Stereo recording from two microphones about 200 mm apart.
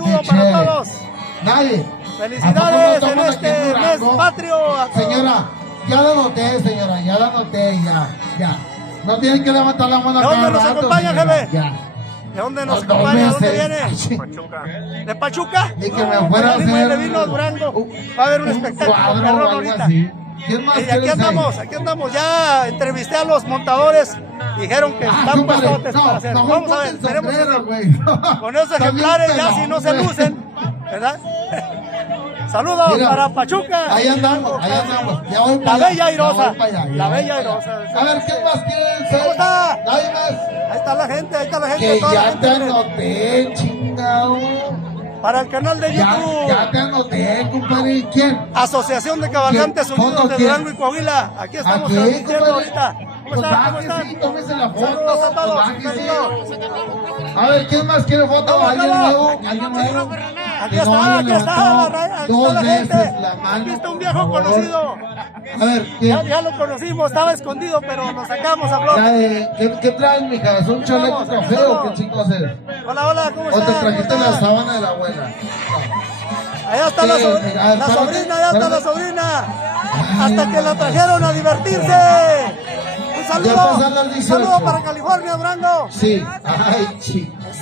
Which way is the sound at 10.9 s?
Centre (ahead or behind).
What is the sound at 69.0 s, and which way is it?
Speech, 65° left (ahead or behind).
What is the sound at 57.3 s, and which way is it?
Speech, 60° left (ahead or behind).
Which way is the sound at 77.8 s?
15° right (ahead or behind).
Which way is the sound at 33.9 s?
65° left (ahead or behind).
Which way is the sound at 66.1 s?
10° right (ahead or behind).